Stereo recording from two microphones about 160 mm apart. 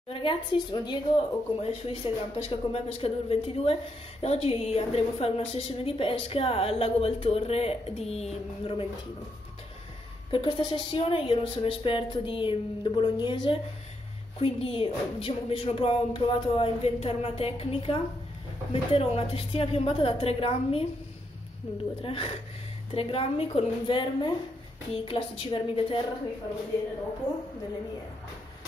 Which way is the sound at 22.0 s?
35° left (ahead or behind).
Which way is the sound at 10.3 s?
30° left (ahead or behind).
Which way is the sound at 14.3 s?
35° left (ahead or behind).